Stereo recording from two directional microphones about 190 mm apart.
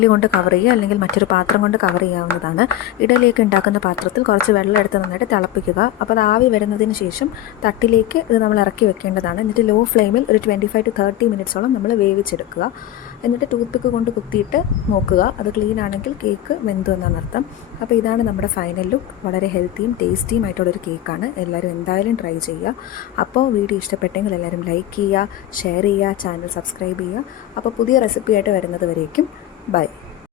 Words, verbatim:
കൊണ്ട് കവർ ചെയ്യുക, അല്ലെങ്കിൽ മറ്റൊരു പാത്രം കൊണ്ട് കവർ ചെയ്യാവുന്നതാണ്. ഇഡലിയൊക്കെ ഉണ്ടാക്കുന്ന പാത്രത്തിൽ കുറച്ച് വെള്ളം എടുത്ത് നന്നായിട്ട് തിളപ്പിക്കുക. അപ്പോൾ അത് ആവി വരുന്നതിന് ശേഷം തട്ടിലേക്ക് ഇത് നമ്മൾ ഇറക്കി വെക്കേണ്ടതാണ്. എന്നിട്ട് ലോ ഫ്ലെയിമിൽ ഒരു ട്വൻറ്റി ഫൈവ് ടു തേർട്ടി മിനിറ്റ്സോളം നമ്മൾ വേവിച്ചെടുക്കുക. എന്നിട്ട് ടൂത്ത് പിക്ക് കൊണ്ട് കുത്തിയിട്ട് നോക്കുക, അത് ക്ലീൻ ആണെങ്കിൽ കേക്ക് വെന്തു എന്നാണ് അർത്ഥം. അപ്പോൾ ഇതാണ് നമ്മുടെ ഫൈനൽ ലുക്ക്. വളരെ ഹെൽത്തിയും ടേസ്റ്റിയും ആയിട്ടുള്ളൊരു കേക്കാണ്. എല്ലാവരും എന്തായാലും ട്രൈ ചെയ്യുക. അപ്പോൾ വീഡിയോ ഇഷ്ടപ്പെട്ടെങ്കിൽ എല്ലാവരും ലൈക്ക് ചെയ്യുക, ഷെയർ ചെയ്യുക, ചാനൽ സബ്സ്ക്രൈബ് ചെയ്യുക. അപ്പോൾ പുതിയ റെസിപ്പി ആയിട്ട് വരുന്നത് വരേക്കും ബൈ.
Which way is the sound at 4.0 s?
55° left (ahead or behind).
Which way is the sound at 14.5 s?
50° left (ahead or behind).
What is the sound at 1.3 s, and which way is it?
A woman's voice, 55° left (ahead or behind).